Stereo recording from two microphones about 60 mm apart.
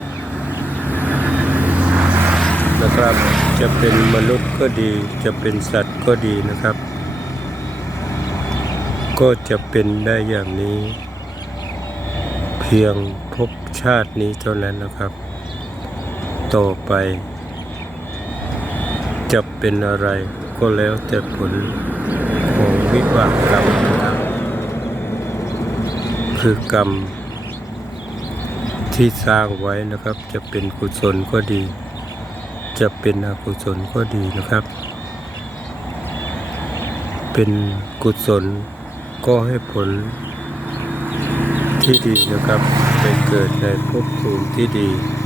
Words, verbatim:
นะครับจะเป็นมนุษย์ก็ดีจะเป็นสัตว์ก็ดีนะครับก็จะเป็นได้อย่างนี้เพียงภพชาตินี้เท่านั้นนะครับต่อไปจะเป็นอะไรก็แล้วแต่ผลของวิบากกรรมนะครับคือกรรมที่สร้างไว้นะครับจะเป็นกุศลก็ดีจะเป็นอกุศลก็ดีนะครับเป็นกุศลก็ให้ผลที่ดีนะครับไปเกิดในภพภูมิที่ดี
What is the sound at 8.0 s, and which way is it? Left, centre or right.
Vehicle, left.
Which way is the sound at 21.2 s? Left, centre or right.
Right.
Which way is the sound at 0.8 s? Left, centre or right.
Right.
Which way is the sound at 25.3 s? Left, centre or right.
Left.